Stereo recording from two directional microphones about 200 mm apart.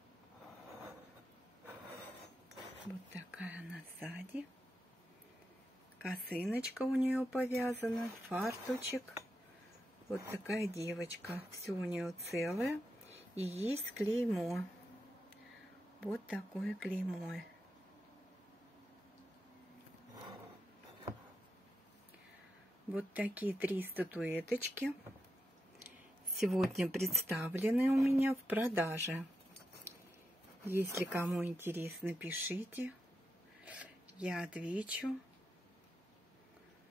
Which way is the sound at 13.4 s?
30° right (ahead or behind).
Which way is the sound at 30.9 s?
15° right (ahead or behind).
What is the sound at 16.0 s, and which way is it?
Speech, centre (ahead or behind).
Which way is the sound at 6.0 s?
Centre (ahead or behind).